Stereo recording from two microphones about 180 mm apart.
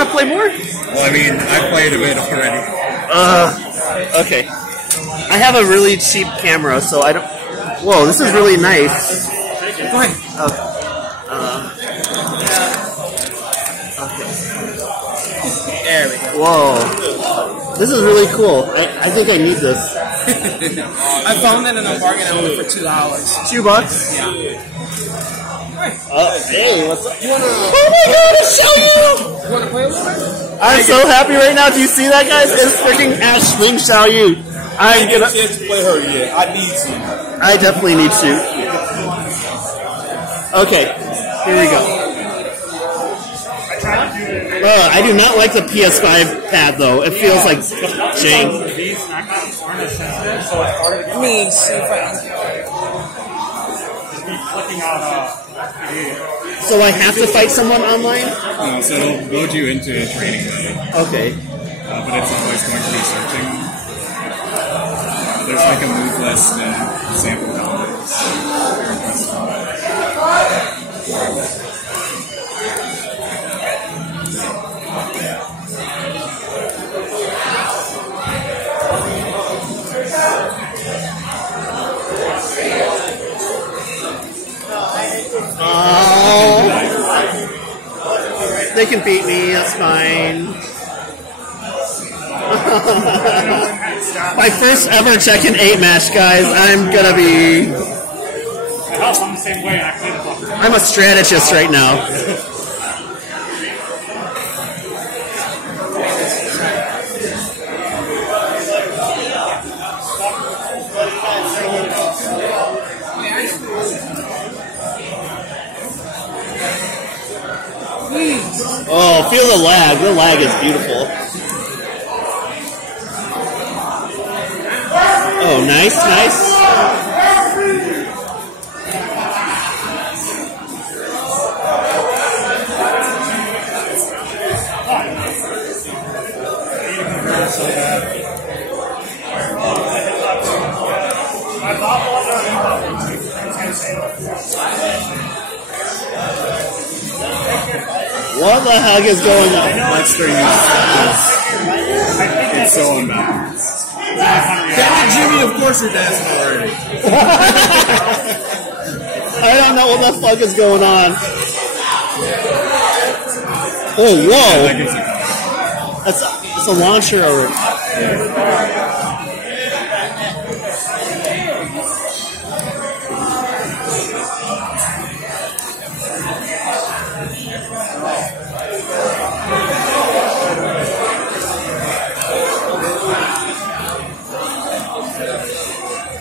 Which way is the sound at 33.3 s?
30° left (ahead or behind).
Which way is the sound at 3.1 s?
10° left (ahead or behind).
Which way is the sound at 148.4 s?
45° left (ahead or behind).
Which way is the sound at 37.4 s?
20° left (ahead or behind).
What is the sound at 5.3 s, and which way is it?
Speech, 10° left (ahead or behind).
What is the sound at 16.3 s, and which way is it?
Speech, 20° left (ahead or behind).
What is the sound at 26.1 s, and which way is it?
Speech, 30° left (ahead or behind).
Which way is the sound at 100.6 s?
75° left (ahead or behind).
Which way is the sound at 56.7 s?
55° left (ahead or behind).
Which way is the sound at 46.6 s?
50° left (ahead or behind).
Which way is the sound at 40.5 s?
30° left (ahead or behind).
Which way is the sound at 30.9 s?
Centre (ahead or behind).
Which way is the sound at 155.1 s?
70° left (ahead or behind).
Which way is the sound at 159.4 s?
50° left (ahead or behind).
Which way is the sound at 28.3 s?
35° left (ahead or behind).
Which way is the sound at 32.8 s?
50° left (ahead or behind).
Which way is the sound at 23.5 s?
15° left (ahead or behind).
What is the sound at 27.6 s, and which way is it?
Speech, 45° left (ahead or behind).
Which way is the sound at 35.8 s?
20° right (ahead or behind).